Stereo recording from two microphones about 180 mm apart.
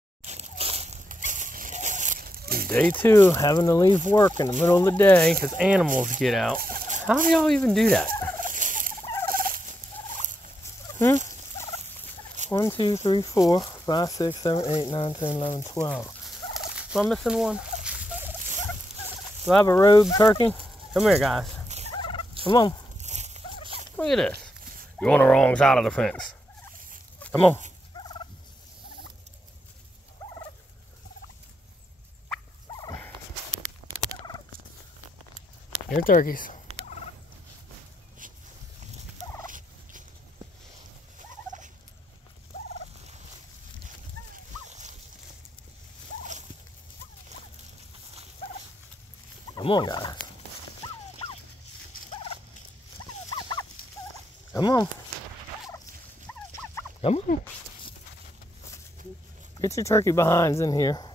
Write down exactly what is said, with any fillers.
Day two, having to leave work in the middle of the day because animals get out. How do y'all even do that? Hmm? one, two, three, four, five, six, seven, eight, nine, ten, eleven, twelve. Am I missing one? Do I have a rogue turkey? Come here, guys. Come on. Look at this. You're on the wrong side of the fence. Come on. Here, turkeys. Come on, guys. Come on. Come on. Get your turkey behinds in here.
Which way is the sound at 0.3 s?
35° right (ahead or behind).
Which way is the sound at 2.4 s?
55° right (ahead or behind).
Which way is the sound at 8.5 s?
45° right (ahead or behind).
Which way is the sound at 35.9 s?
50° left (ahead or behind).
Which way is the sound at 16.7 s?
Centre (ahead or behind).